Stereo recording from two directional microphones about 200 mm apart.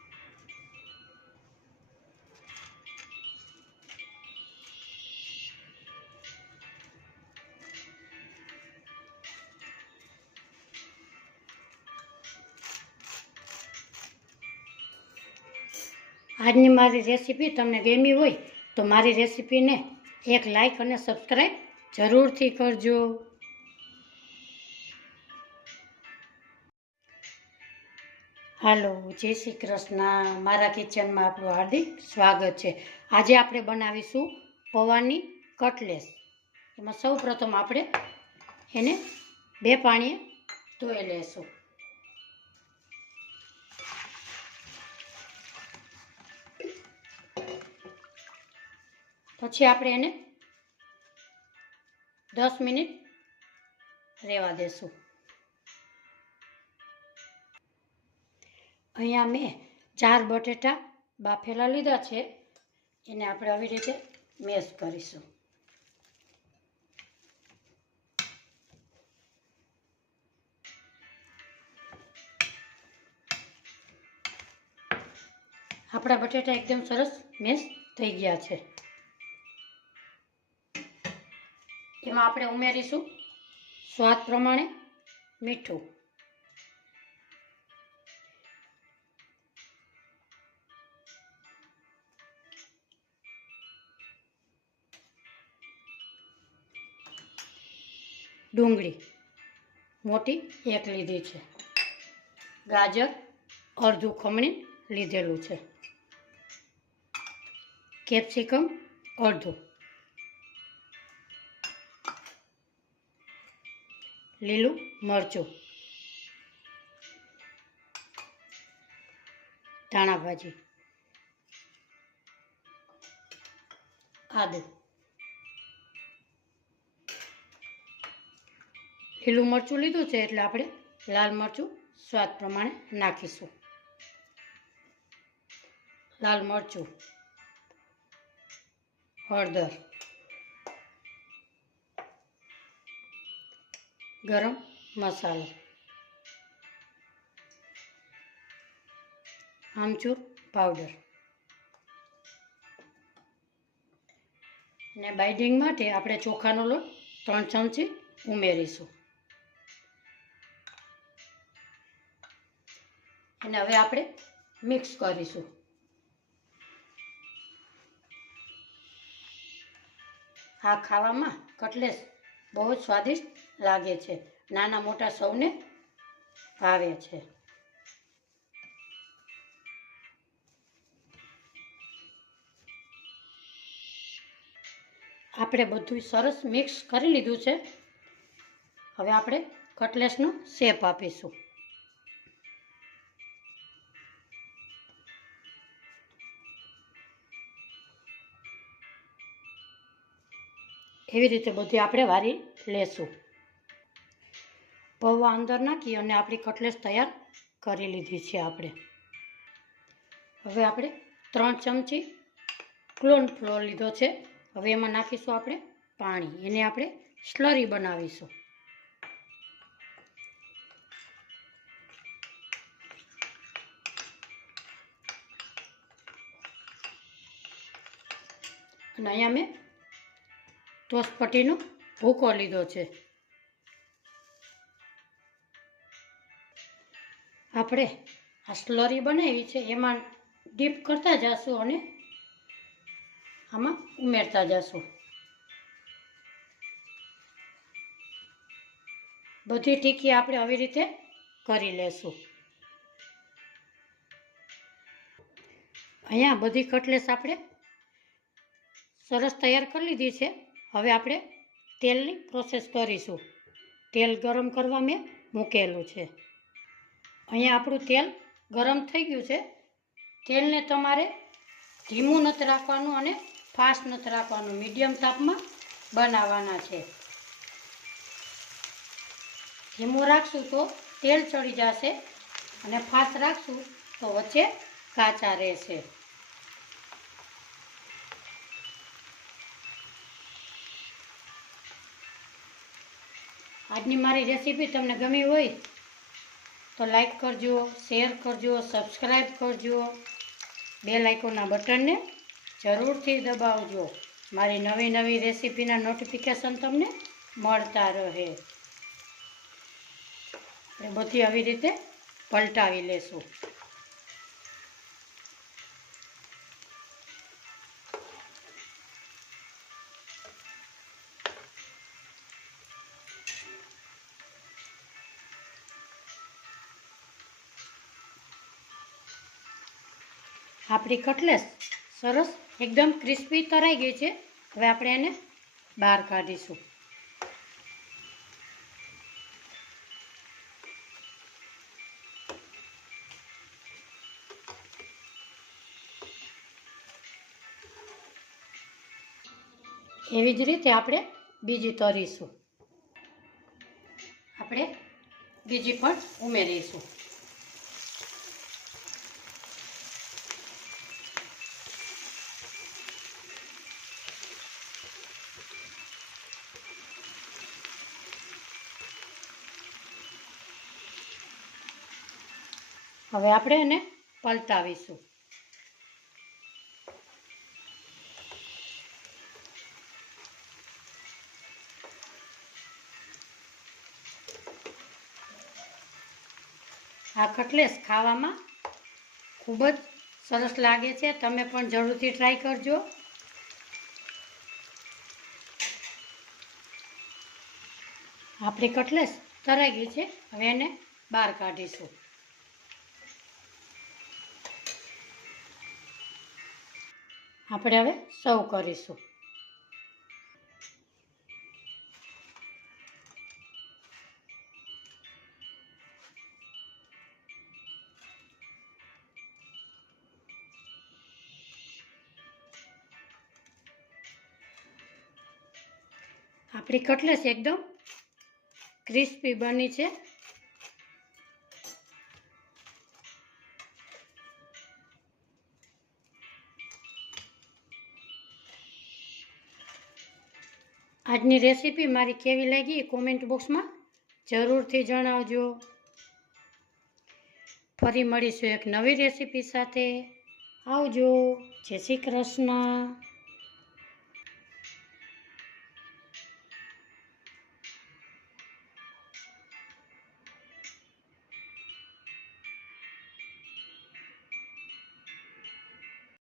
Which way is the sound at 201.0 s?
45° left (ahead or behind).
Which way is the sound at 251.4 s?
45° left (ahead or behind).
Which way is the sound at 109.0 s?
45° left (ahead or behind).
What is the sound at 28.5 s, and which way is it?
Speech, 25° left (ahead or behind).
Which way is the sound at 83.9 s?
55° left (ahead or behind).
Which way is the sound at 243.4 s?
60° left (ahead or behind).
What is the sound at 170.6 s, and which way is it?
Speech, 60° left (ahead or behind).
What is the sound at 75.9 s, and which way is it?
Speech, 60° left (ahead or behind).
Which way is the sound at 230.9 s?
55° left (ahead or behind).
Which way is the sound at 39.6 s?
40° left (ahead or behind).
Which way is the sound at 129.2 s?
50° left (ahead or behind).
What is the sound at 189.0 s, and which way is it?
Speech, 60° left (ahead or behind).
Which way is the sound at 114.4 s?
40° left (ahead or behind).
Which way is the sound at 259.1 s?
45° left (ahead or behind).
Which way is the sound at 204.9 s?
50° left (ahead or behind).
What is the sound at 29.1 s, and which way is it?
Speech, 45° left (ahead or behind).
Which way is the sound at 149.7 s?
50° left (ahead or behind).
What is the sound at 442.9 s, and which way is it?
A woman's voice, 40° left (ahead or behind).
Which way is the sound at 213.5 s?
60° left (ahead or behind).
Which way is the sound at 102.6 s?
60° left (ahead or behind).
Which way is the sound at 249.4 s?
60° left (ahead or behind).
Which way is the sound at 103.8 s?
45° left (ahead or behind).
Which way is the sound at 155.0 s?
55° left (ahead or behind).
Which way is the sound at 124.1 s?
55° left (ahead or behind).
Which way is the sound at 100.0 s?
50° left (ahead or behind).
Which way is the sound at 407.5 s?
20° left (ahead or behind).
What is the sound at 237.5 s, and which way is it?
A woman's voice, 45° left (ahead or behind).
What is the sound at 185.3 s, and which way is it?
Speech, 40° left (ahead or behind).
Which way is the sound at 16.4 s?
40° left (ahead or behind).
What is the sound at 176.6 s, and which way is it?
Speech, 60° left (ahead or behind).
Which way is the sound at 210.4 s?
55° left (ahead or behind).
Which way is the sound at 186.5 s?
60° left (ahead or behind).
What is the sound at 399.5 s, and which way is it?
Speech, 50° left (ahead or behind).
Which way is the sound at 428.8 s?
40° left (ahead or behind).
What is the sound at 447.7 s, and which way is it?
A woman's voice, 45° left (ahead or behind).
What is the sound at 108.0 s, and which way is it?
Speech, 45° left (ahead or behind).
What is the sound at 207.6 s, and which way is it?
A woman's voice, 35° left (ahead or behind).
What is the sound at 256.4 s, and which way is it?
A woman's voice, 45° left (ahead or behind).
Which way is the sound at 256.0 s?
45° left (ahead or behind).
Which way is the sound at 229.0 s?
60° left (ahead or behind).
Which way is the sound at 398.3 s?
25° left (ahead or behind).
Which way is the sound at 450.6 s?
35° left (ahead or behind).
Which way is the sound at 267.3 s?
30° left (ahead or behind).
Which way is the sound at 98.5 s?
45° left (ahead or behind).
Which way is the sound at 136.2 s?
55° left (ahead or behind).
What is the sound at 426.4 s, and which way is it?
A woman's voice, 55° left (ahead or behind).